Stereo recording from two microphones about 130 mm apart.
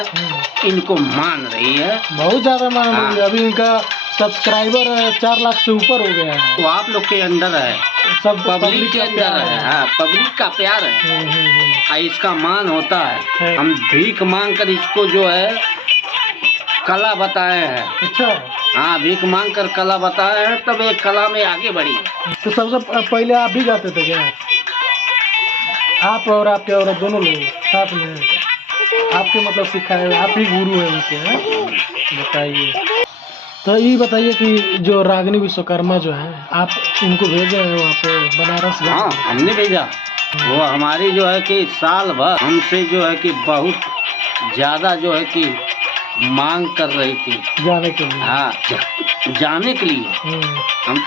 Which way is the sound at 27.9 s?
65° right (ahead or behind).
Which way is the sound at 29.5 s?
65° right (ahead or behind).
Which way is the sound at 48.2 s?
30° right (ahead or behind).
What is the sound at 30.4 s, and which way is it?
Speech, 80° right.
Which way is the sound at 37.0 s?
65° right (ahead or behind).